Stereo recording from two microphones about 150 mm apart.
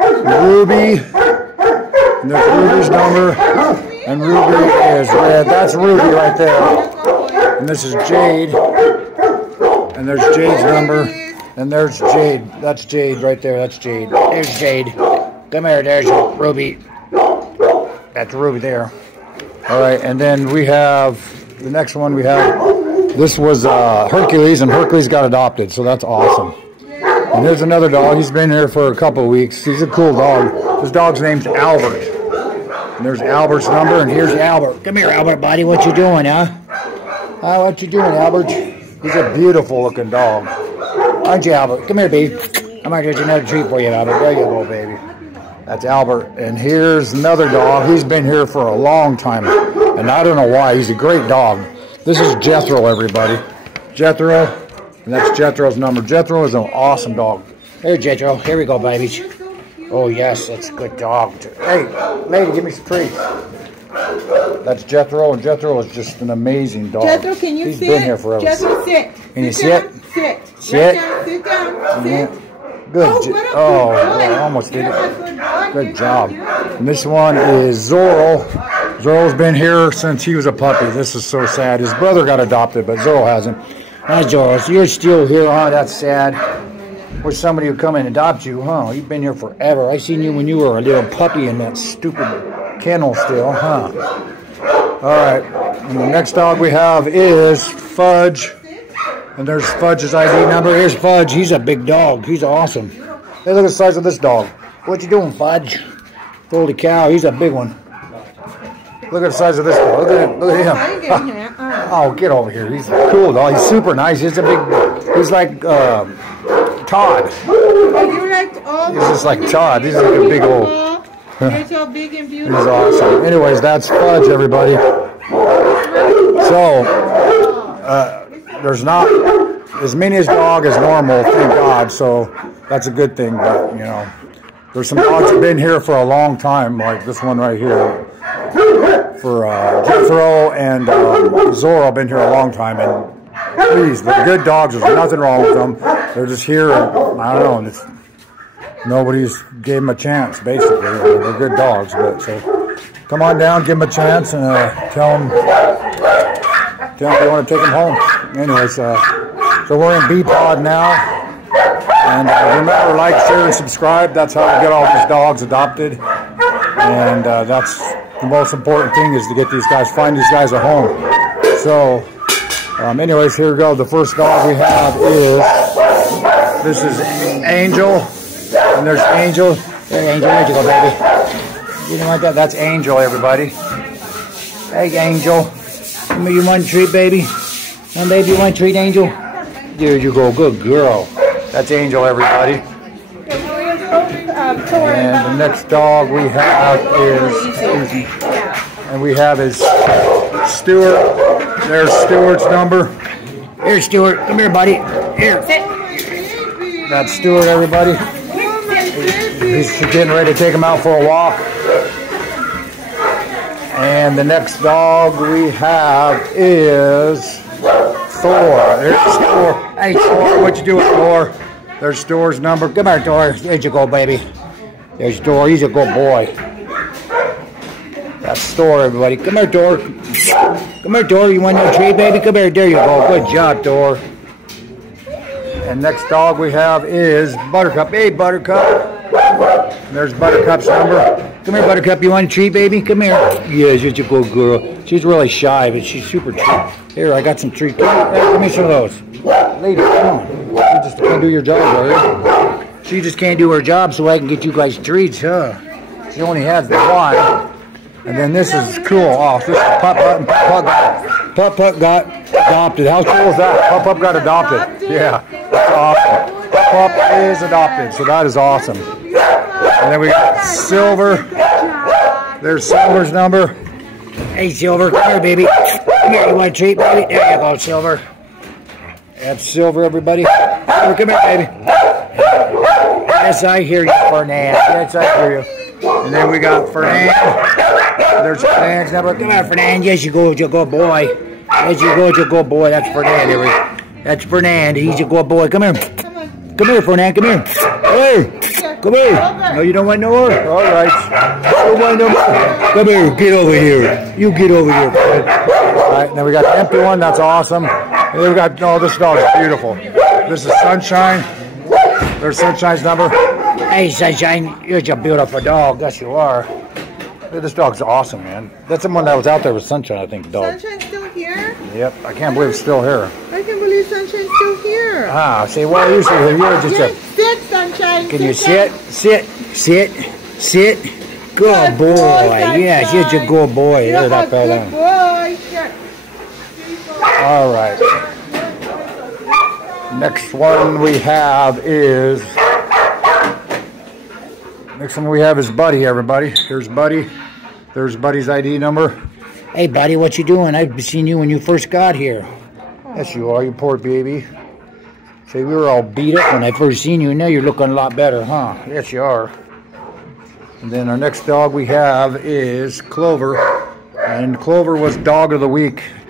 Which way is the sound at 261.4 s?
45° left (ahead or behind).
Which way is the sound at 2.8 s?
Centre (ahead or behind).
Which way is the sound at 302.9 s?
55° left (ahead or behind).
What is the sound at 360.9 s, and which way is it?
Speech, 30° left (ahead or behind).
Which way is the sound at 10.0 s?
5° left (ahead or behind).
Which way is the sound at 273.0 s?
15° left (ahead or behind).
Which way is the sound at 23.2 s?
35° left (ahead or behind).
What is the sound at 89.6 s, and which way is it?
Speech, 35° left (ahead or behind).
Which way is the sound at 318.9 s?
30° left (ahead or behind).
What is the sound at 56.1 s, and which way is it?
Speech, 25° left (ahead or behind).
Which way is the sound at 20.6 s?
35° left (ahead or behind).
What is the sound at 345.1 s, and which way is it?
A man's voice, 20° left (ahead or behind).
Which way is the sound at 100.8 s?
40° left (ahead or behind).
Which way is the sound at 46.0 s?
30° left (ahead or behind).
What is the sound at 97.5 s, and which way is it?
Speech, 15° left (ahead or behind).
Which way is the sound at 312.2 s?
Centre (ahead or behind).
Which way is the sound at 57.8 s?
40° left (ahead or behind).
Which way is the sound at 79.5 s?
Centre (ahead or behind).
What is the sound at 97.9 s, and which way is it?
Speech, 5° right (ahead or behind).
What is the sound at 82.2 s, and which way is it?
Speech, 40° left (ahead or behind).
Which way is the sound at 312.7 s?
20° left (ahead or behind).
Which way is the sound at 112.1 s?
25° left (ahead or behind).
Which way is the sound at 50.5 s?
25° left (ahead or behind).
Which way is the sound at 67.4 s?
45° left (ahead or behind).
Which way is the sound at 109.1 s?
25° left (ahead or behind).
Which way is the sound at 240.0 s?
10° left (ahead or behind).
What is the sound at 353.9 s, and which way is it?
A man's voice, 70° left (ahead or behind).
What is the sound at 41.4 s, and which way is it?
Speech, 25° left (ahead or behind).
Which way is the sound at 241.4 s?
35° left (ahead or behind).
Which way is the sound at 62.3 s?
25° left (ahead or behind).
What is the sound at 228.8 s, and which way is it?
A man's voice, 40° left (ahead or behind).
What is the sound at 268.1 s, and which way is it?
Speech, 25° left (ahead or behind).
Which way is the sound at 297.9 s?
50° left (ahead or behind).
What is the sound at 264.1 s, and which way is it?
A man's voice, 10° left (ahead or behind).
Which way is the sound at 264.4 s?
Centre (ahead or behind).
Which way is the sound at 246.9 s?
50° left (ahead or behind).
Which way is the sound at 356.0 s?
40° left (ahead or behind).